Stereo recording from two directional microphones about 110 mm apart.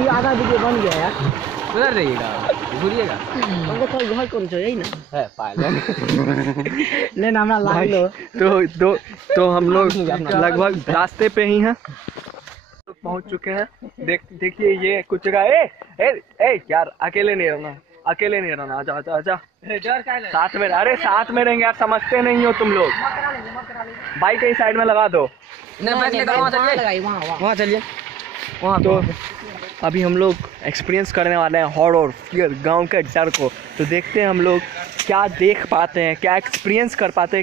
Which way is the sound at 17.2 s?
40° right (ahead or behind).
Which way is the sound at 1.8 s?
35° right (ahead or behind).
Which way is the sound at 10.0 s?
20° left (ahead or behind).